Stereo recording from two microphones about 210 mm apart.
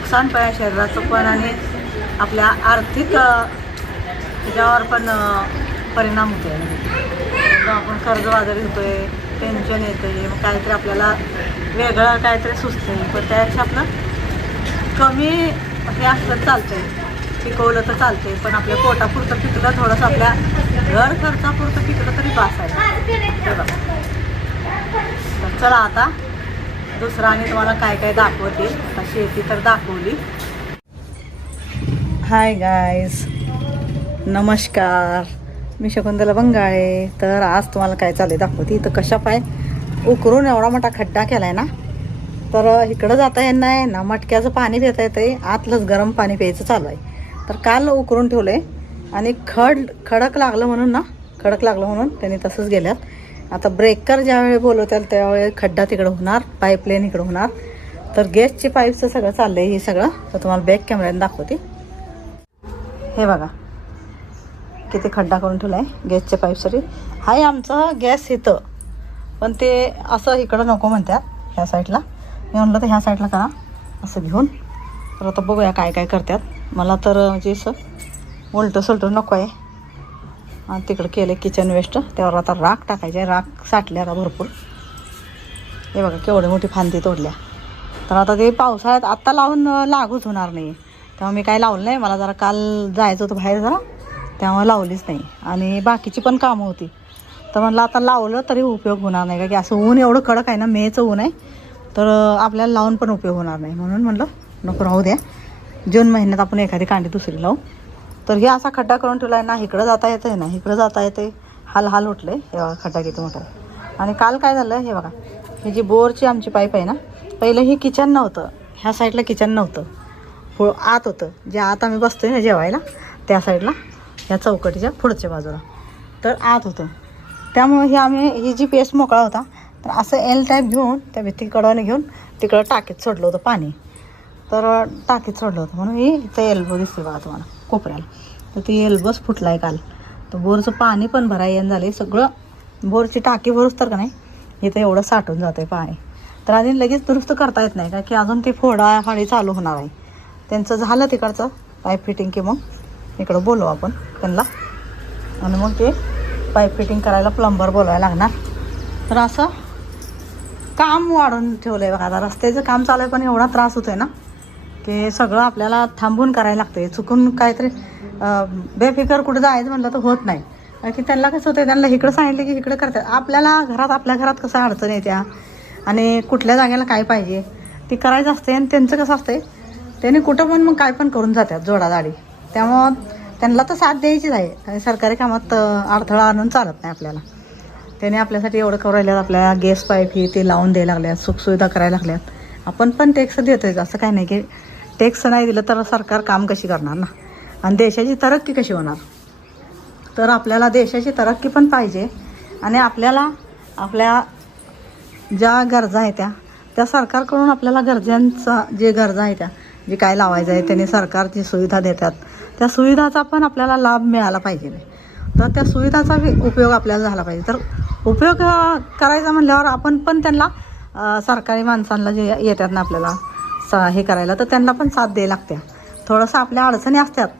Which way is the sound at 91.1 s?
5° left (ahead or behind).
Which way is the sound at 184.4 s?
5° left (ahead or behind).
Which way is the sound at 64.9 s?
5° left (ahead or behind).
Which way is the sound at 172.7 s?
25° left (ahead or behind).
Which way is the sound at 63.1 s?
5° left (ahead or behind).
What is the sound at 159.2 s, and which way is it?
Speech, centre (ahead or behind).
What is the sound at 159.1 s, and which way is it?
A woman's voice, centre (ahead or behind).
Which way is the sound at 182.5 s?
15° left (ahead or behind).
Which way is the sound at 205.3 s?
15° left (ahead or behind).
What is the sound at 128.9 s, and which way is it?
A woman's voice, 15° left (ahead or behind).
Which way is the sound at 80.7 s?
5° left (ahead or behind).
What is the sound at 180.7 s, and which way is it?
A woman's voice, 25° left (ahead or behind).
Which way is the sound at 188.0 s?
15° left (ahead or behind).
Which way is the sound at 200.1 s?
20° left (ahead or behind).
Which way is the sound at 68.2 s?
5° left (ahead or behind).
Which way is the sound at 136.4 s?
5° left (ahead or behind).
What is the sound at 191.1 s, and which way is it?
A woman's voice, 25° left (ahead or behind).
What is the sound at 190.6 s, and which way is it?
A woman's voice, 10° left (ahead or behind).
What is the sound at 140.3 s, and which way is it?
A woman's voice, 5° left (ahead or behind).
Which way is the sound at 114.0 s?
10° left (ahead or behind).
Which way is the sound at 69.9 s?
5° left (ahead or behind).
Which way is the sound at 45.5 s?
5° left (ahead or behind).